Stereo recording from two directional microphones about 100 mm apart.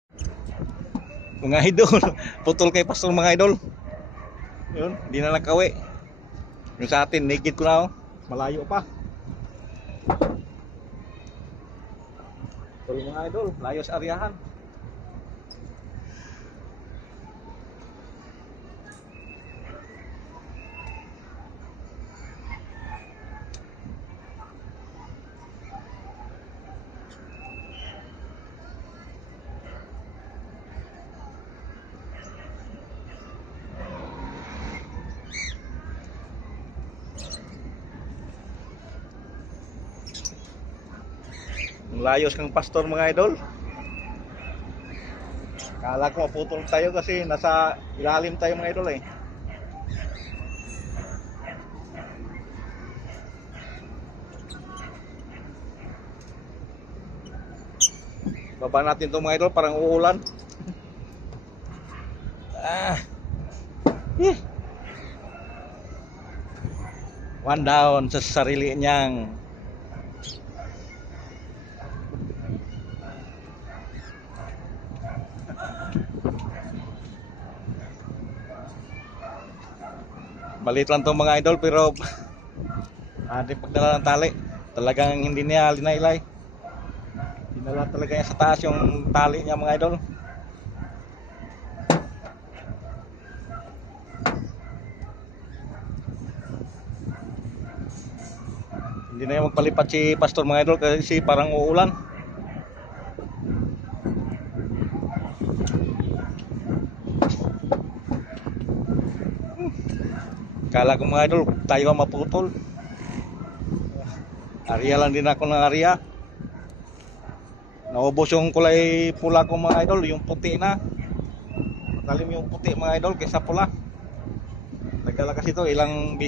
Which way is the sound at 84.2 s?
5° left (ahead or behind).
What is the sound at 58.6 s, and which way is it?
Speech, 30° right (ahead or behind).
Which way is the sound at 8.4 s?
15° left (ahead or behind).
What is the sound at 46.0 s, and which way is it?
Speech, 30° right (ahead or behind).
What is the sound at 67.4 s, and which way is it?
A man's voice, 10° left (ahead or behind).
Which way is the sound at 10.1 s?
55° left (ahead or behind).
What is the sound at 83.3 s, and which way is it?
Speech, 10° left (ahead or behind).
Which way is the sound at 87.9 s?
10° left (ahead or behind).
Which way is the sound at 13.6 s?
30° right (ahead or behind).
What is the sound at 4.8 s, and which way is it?
Speech, 5° left (ahead or behind).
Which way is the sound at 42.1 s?
35° right (ahead or behind).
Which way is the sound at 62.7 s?
25° left (ahead or behind).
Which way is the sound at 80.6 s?
5° left (ahead or behind).